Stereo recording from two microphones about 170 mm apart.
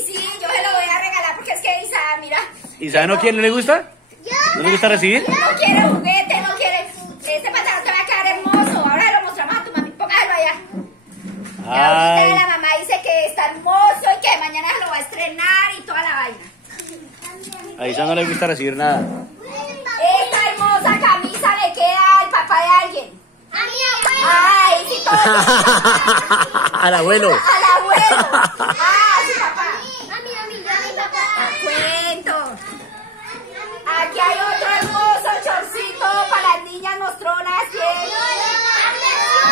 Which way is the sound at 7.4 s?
70° left (ahead or behind).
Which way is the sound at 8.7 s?
75° left (ahead or behind).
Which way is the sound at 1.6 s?
75° left (ahead or behind).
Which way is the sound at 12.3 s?
55° left (ahead or behind).